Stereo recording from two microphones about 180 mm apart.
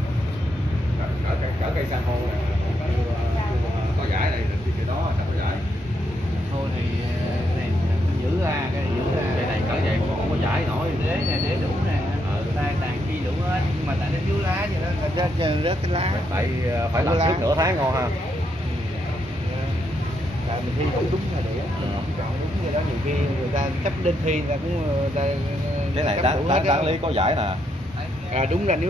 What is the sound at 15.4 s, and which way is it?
A man's voice, 30° right (ahead or behind).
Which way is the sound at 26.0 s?
35° right (ahead or behind).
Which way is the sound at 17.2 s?
20° right (ahead or behind).